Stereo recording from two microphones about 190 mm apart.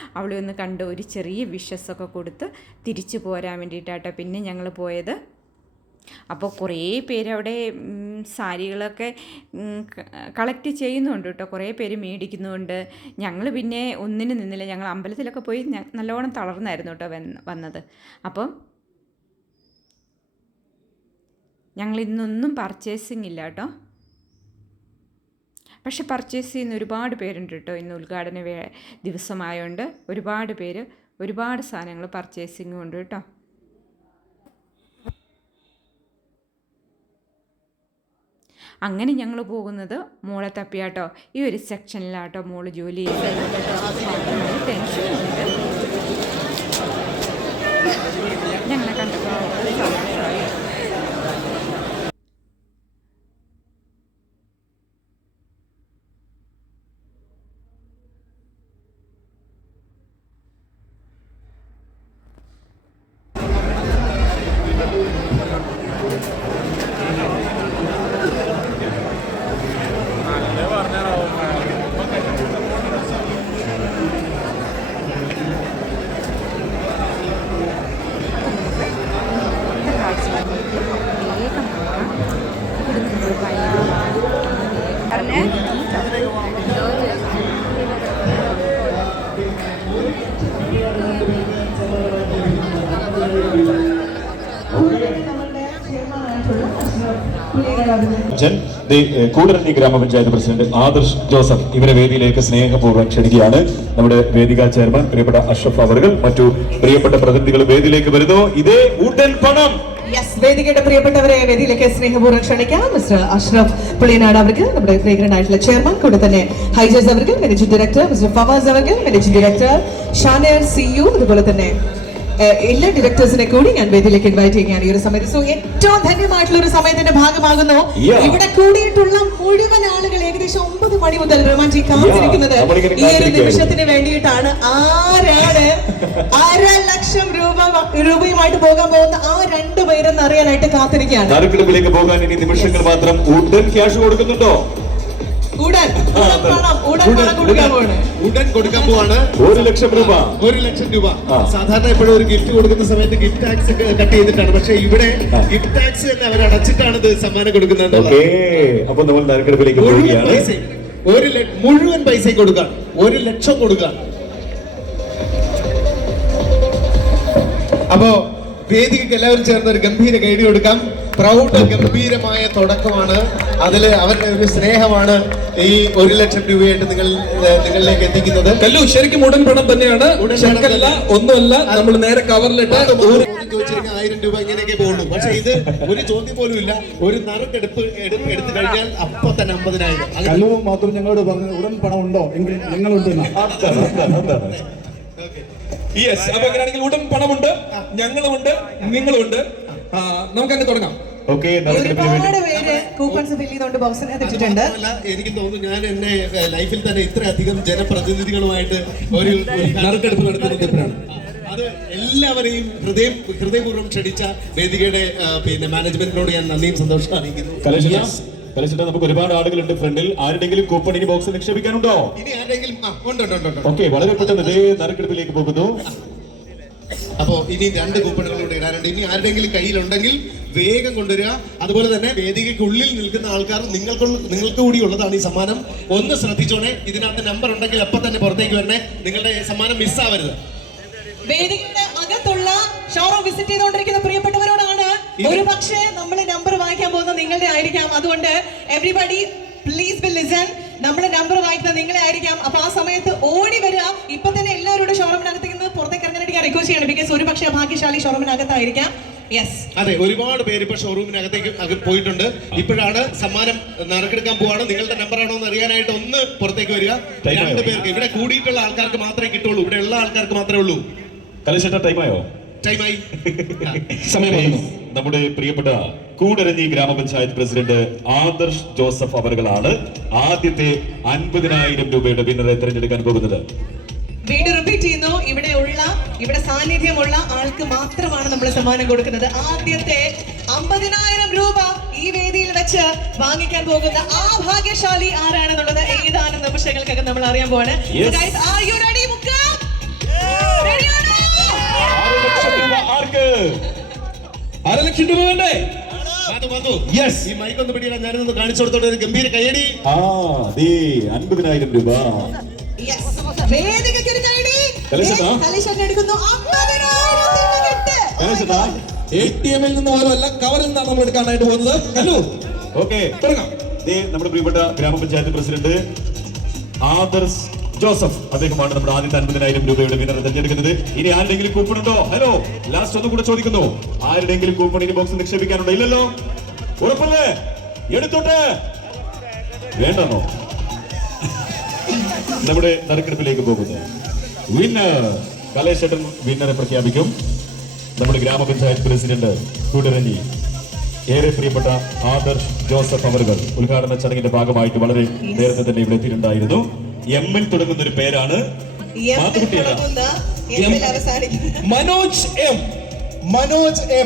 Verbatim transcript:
അവളെ ഒന്ന് കണ്ട് ഒരു ചെറിയ വിഷസൊക്കെ കൊടുത്ത് തിരിച്ചു പോരാൻ വേണ്ടിയിട്ടാട്ടോ പിന്നെ ഞങ്ങൾ പോയത്. അപ്പോൾ കുറേ പേര് അവിടെ സാരികളൊക്കെ കളക്ട് ചെയ്യുന്നുണ്ട് കേട്ടോ, കുറേ പേര് മേടിക്കുന്നുണ്ട്. ഞങ്ങൾ പിന്നെ ഒന്നിനും നിന്നില്ല, ഞങ്ങൾ അമ്പലത്തിലൊക്കെ പോയി നല്ലോണം തളർന്നായിരുന്നു കേട്ടോ വന്നത്. അപ്പം ഞങ്ങൾ ഇന്നൊന്നും പർച്ചേസിങ് ഇല്ല കേട്ടോ, പക്ഷെ പർച്ചേസ് ചെയ്യുന്ന ഒരുപാട് പേരുണ്ട് കേട്ടോ. ഇന്ന് ഉദ്ഘാടന വേ ദിവസമായതുകൊണ്ട് ഒരുപാട് പേര് ഒരുപാട് സാധനങ്ങൾ പർച്ചേസിങ്ങും ഉണ്ട് കേട്ടോ. അങ്ങനെ ഞങ്ങൾ പോകുന്നത് മോളെ തപ്പിയാട്ടോ, ഈ ഒരു സെക്ഷനിലാട്ടോ മോള് ജോലി ചെയ്യുന്നത്. ടെൻഷനുണ്ട്, ഞങ്ങളെ കണ്ടപ്പോൾ സന്തോഷമായി. കൂടരഞ്ഞി ഗ്രാമപഞ്ചായത്ത് പ്രസിഡന്റ് ആദർശ് ജോസഫ് ഇവരെ വേദിയിലേക്ക് സ്നേഹപൂർവ്വം ക്ഷണിക്കുകയാണ്. നമ്മുടെ വേദികാ ചെയർമാൻ പ്രിയപ്പെട്ട അഷ്റഫ് അവറുകൾ, മറ്റു പ്രിയപ്പെട്ട പ്രതിനിധികൾ വേദിയിലേക്ക് വരുന്നു. ഇതേ ഊട്ടൻ പണം വേദികയുടെ പ്രിയപ്പെട്ടവരെ വേദിയിലേക്ക് സ്നേഹപൂർവ്വം ക്ഷണിക്കാം. മിസ്റ്റർ അഷ്റഫ് പുളിയനാട് അവർക്ക്, നമ്മുടെ പ്രിയങ്കരനായിട്ടുള്ള ചെയർമാൻ, കൂടെ തന്നെ ഹൈജസ് അവർക്ക്, മാനേജിംഗ് ഡയറക്ടർ മിസ്റ്റർ ഫവാസ് അവർക്ക്, മാനേജിംഗ് ഡയറക്ടർ ഷാനർ സി യു, അതുപോലെ തന്നെ എല്ലാ ഡയറക്ടേഴ്സിനെ കൂടി ഞാൻ വേദിയിലേക്ക് ഇൻവൈറ്റ് ചെയ്യുകയാണ് ഈ ഒരു സമയത്ത്. സോ ഏറ്റവും ധന്യമായിട്ടുള്ള ഒരു സമയത്തിന്റെ ഭാഗമാകുന്നു ഇവിടെ കൂടിയിട്ടുള്ള മുഴുവൻ ആളുകൾ. ഏകദേശം ഒമ്പത് മണി മുതൽ റഹ്മാൻജി കാത്തിരിക്കുന്നത് ഈ ഒരു നിമിഷത്തിന് വേണ്ടിയിട്ടാണ്. ആരാണ് അര ലക്ഷം രൂപ രൂപയുമായിട്ട് പോകാൻ പോകുന്ന ആ രണ്ടു പേരെന്ന് അറിയാനായിട്ട് കാത്തിരിക്കുകയാണ്. നറുക്കെടുപ്പിലേക്ക് പോകാൻ ഇനി നിമിഷങ്ങൾ മാത്രം. ഉടൻ ക്യാഷ് കൊടുക്കുന്നുണ്ടോ? ഉടൻ കൊടുക്കാൻ പോവാണ്. ഒരു ലക്ഷം രൂപ ഒരു ലക്ഷം രൂപ സാധാരണ എപ്പോഴും ഒരു ഗിഫ്റ്റ് കൊടുക്കുന്ന സമയത്ത് ഗിഫ്റ്റ് ടാക്സ് കട്ട് ചെയ്തിട്ടാണ്, പക്ഷെ ഇവിടെ ഗിഫ്റ്റ് ടാക്സ് തന്നെ അവർ അടച്ചിട്ടാണ് ഇത് സമ്മാനം കൊടുക്കുന്നത്. അപ്പൊ നമ്മൾ നറുക്കെടുപ്പിലേക്ക് പോവുകയാണ്. ഒരു മുഴുവൻ പൈസ കൊടുക്കാൻ ഒരു ലക്ഷം കൊടുക്കാൻ. അപ്പോ വേദിക്ക് എല്ലാവരും ചേർന്ന് ഒരു ഗംഭീര കൈഡി കൊടുക്കാം. പ്രൗഢ ഗംഭീരമായ തുടക്കമാണ്, അതില് അവരുടെ ഒരു സ്നേഹമാണ് ഈ ഒരു ലക്ഷം രൂപയായിട്ട് നിങ്ങൾ നിങ്ങളിലേക്ക് എത്തിക്കുന്നത്. കല്ലു ശരിക്കും ഉടൻ പണം തന്നെയാണ്, ഒന്നുമല്ല. നമ്മൾ നേരെ കവറിലിട്ട് ആയിരം രൂപ ഇങ്ങനെയൊക്കെ പോകുള്ളൂ, പക്ഷെ ഇത് ഒരു ചോദ്യം പോലും ഇല്ല. ഒരു നറുക്കെടുപ്പ് എടുത്തു കഴിഞ്ഞാൽ അപ്പൊ തന്നെ അമ്പതിനായിരം. കല്ലു മാത്രം ഞങ്ങളോട് പറഞ്ഞു ഉടൻ പണം ഉണ്ടോ എങ്കിൽ ഞങ്ങളുണ്ട്. യെസ്, അപ്പൊ അങ്ങനെയാണെങ്കിൽ ഉടൻ പണമുണ്ട്, ഞങ്ങളുമുണ്ട്, നിങ്ങളുമുണ്ട്. നമുക്ക് അങ്ങനെ തുടങ്ങാം. ഒരുപാട് പേര് കൂപ്പൺസ് ഫിൽ ചെയ്തുകൊണ്ട് ബോക്സിനകത്ത് ഇട്ടിട്ടുണ്ട്. എനിക്ക് തോന്നുന്നു ഞാൻ എന്നെ ലൈഫിൽ തന്നെ ഇത്രയധികം ജനപ്രതിനിധികളുമായിട്ട് ഒരു നറുക്കെടുപ്പ് നടത്തുന്നതാണ്. അത് എല്ലാവരെയും ഹൃദയം ഹൃദയപൂർവ്വം ക്ഷണിച്ച വേദികയുടെ പിന്നെ മാനേജ്മെന്റിനോട് ഞാൻ നന്ദിയും സന്തോഷം അറിയിക്കുന്നു. കലശിട്ട് നമുക്ക് ഒരുപാട് ആളുകളുണ്ട് ഫ്രണ്ടിൽ. ആരുടെങ്കിലും കൂപ്പൺ ഇനി ബോക്സിൽ നിക്ഷേപിക്കാനുണ്ടോ? ഇനി ആരെങ്കിലും? ഓക്കെ, വളരെ പെട്ടെന്ന് ഇതേ നറുക്കെടുപ്പിലേക്ക് പോകുന്നു. അപ്പോ ഇനി രണ്ട് കൂപ്പണുകളോട് ഇടാനുണ്ട്. ഇനി ആരുടെങ്കിലും കയ്യിലുണ്ടെങ്കിൽ വേഗം കൊണ്ടുവരിക. അതുപോലെ തന്നെ വേദികയ്ക്കുള്ളിൽ നിൽക്കുന്ന ആൾക്കാർ നിങ്ങൾക്ക് നിങ്ങൾക്ക് കൂടി ഉള്ളതാണ് ഈ സമ്മാനം. ഒന്ന് ശ്രദ്ധിച്ചോണേ, ഇതിനകത്ത് നമ്പർ ഉണ്ടെങ്കിൽ അപ്പൊ തന്നെ പുറത്തേക്ക് വരണേ. നിങ്ങളുടെ സമ്മാനം മിസ്സാവരുത്. വേദികയുടെ അകത്തുള്ള ഷോറൂം വിസിറ്റ് ചെയ്തുകൊണ്ടിരിക്കുന്ന പ്രിയപ്പെട്ടവരോടാണ്, ഒരു പക്ഷേ നമ്മൾ നമ്പർ വായിക്കാൻ പോകുന്നത് നിങ്ങളുടെ ആയിരിക്കാം. അതുകൊണ്ട് എവരിബഡി പ്ലീസ് ബി ലിസൺ. നമ്മുടെ നമ്പർ വായിക്കുന്നത് നിങ്ങളെ ആയിരിക്കാം. അപ്പൊ ആ സമയത്ത് ഓടി വരിക. ഇപ്പൊ തന്നെ എല്ലാവരുടെ ഷോറൂമിനകത്തേക്ക് പുറത്തേക്ക് ഇറങ്ങാനായിട്ട് ഞാൻ റിക്വസ്റ്റ് ചെയ്യണം. ബിക്കോസ് ഒരു പക്ഷേ ഭാഗ്യശാലി ഷോറൂമിനകത്തായിരിക്കാം. അതെ, ഒരുപാട് പേര് ഇപ്പൊ ഷോറൂമിനകത്തേക്ക് പോയിട്ടുണ്ട്. ഇപ്പോഴാണ് സമ്മാനം നറുക്കെടുക്കാൻ പോവാണ്. നിങ്ങളുടെ നമ്പർ ആണോ എന്ന് അറിയാനായിട്ട് ഒന്ന് പുറത്തേക്ക് വരിക. രണ്ട് പേർക്ക് ഇവിടെ കൂടിയിട്ടുള്ള ആൾക്കാർക്ക് മാത്രമേ കിട്ടുള്ളൂ. ഇവിടെ ഉള്ള ആൾക്കാർക്ക് മാത്രമേ ഉള്ളൂ. ടൈമായോ? ടൈമായി. സമയം. നമ്മുടെ പ്രിയപ്പെട്ട കൂടരഞ്ഞി ഗ്രാമപഞ്ചായത്ത് പ്രസിഡന്റ് ആദർശ് ജോസഫ് അവറുകളാണ് ആദ്യത്തെ അൻപതിനായിരം രൂപയുടെ വിന്നറെ തിരഞ്ഞെടുക്കാൻ പോകുന്നത്. വീണ്ടും റിപ്പീറ്റ് ചെയ്യുന്നു, ഇവിടെ ഉള്ള ഇവിടെ സാന്നിധ്യമുള്ള ആൾക്ക് മാത്രമാണ് നമ്മൾ സമ്മാനം കൊടുക്കുന്നത്. ആദ്യത്തെ അമ്പതിനായിരം രൂപ ഈ വേദിയിൽ വെച്ച് വാങ്ങിക്കാൻ പോകുന്ന ആ ഭാഗ്യശാലി ആരാണെന്നുള്ളത് ഏതാനും നിമിഷങ്ങൾക്കൊക്കെ നമ്മൾ അറിയാൻ പോവാണ്. അര ലക്ഷം രൂപ വേണ്ടേ? ഈ മൈക്ക് ഒന്ന് പിടിയില്ല, ഞാനിതൊന്ന് കാണിച്ചു കൊടുത്തോട്ടെ. ഒരു ഗംഭീര കയ്യടി. അൻപതിനായിരം രൂപ എ ടി എമ്മിൽ നിന്ന് ഓരോ അല്ല കവറിൽ നിന്നാണ് നമ്മൾ എടുക്കാനായിട്ട് പോകുന്നത്. ഓക്കെ, നമ്മുടെ പ്രിയപ്പെട്ട ഗ്രാമപഞ്ചായത്ത് പ്രസിഡന്റ് ആദർശ് ജോസഫ് അദ്ദേഹമാണ് നമ്മുടെ ആദ്യത്തെ അൻപതിനായിരം രൂപയുടെ വിന്നർ തിരഞ്ഞെടുക്കുന്നത്. ഇനി ആരുടെങ്കിലും കൂപ്പൺ ഉണ്ടോ? ഹലോ, ലാസ്റ്റ് ഒന്നും കൂടെ ചോദിക്കുന്നു, ആരുടെങ്കിലും കൂപ്പൺ ഇനി ബോക്സിൽ നിക്ഷേപിക്കാനുണ്ടോ? ഇല്ലല്ലോ, ഉറപ്പല്ലേ? എടുത്തോട്ടെ. വേണ്ടെന്നോ? നമ്മുടെ നറുക്കെടുപ്പിലേക്ക് പോകുന്നു. വിന്നർ കലേശേട്ടൻ വിന്നറെ പ്രഖ്യാപിക്കും. നമ്മുടെ ഗ്രാമപഞ്ചായത്ത് പ്രസിഡന്റ് കൂടരഞ്ഞി ഏറെ പ്രിയപ്പെട്ട ആദർശ് ജോസഫ് അവറുകൾ ഉദ്ഘാടന ചടങ്ങിന്റെ ഭാഗമായിട്ട് വളരെ നേരത്തെ തന്നെ ഇവിടെ എത്തിയിട്ടുണ്ടായിരുന്നു. എമ്മിൽ തുടങ്ങുന്ന ഒരു പേരാണ് മനോജ് എം. മനോജ് എം.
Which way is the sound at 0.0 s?
5° left (ahead or behind).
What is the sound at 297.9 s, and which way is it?
Music, 45° left (ahead or behind).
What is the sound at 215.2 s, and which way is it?
A man's voice, 35° left (ahead or behind).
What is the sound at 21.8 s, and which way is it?
A woman's voice, 5° left (ahead or behind).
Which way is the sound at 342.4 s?
45° left (ahead or behind).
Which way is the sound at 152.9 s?
45° left (ahead or behind).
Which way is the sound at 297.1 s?
50° left (ahead or behind).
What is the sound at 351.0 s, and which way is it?
Speech, 40° left (ahead or behind).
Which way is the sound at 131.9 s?
35° left (ahead or behind).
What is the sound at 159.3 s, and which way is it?
A man's voice, 45° left (ahead or behind).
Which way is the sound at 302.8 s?
50° left (ahead or behind).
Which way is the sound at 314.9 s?
40° left (ahead or behind).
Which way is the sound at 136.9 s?
40° left (ahead or behind).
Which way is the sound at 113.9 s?
30° left (ahead or behind).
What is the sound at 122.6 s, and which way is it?
A woman's voice, centre (ahead or behind).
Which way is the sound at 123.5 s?
35° left (ahead or behind).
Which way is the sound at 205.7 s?
40° left (ahead or behind).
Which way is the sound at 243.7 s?
35° left (ahead or behind).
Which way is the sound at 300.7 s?
45° left (ahead or behind).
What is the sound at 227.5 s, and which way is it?
A man's voice, 35° left (ahead or behind).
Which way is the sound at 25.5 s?
5° left (ahead or behind).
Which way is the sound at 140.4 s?
35° left (ahead or behind).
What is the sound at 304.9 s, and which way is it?
A man's voice, 55° left (ahead or behind).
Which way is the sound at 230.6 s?
45° left (ahead or behind).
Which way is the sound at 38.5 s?
Centre (ahead or behind).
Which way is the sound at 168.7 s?
35° left (ahead or behind).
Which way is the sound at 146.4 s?
35° left (ahead or behind).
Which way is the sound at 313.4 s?
40° left (ahead or behind).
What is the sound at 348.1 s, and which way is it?
Speech, 45° left (ahead or behind).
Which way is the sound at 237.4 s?
40° left (ahead or behind).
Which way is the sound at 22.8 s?
5° left (ahead or behind).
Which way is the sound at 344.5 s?
45° left (ahead or behind).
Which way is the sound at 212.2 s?
45° left (ahead or behind).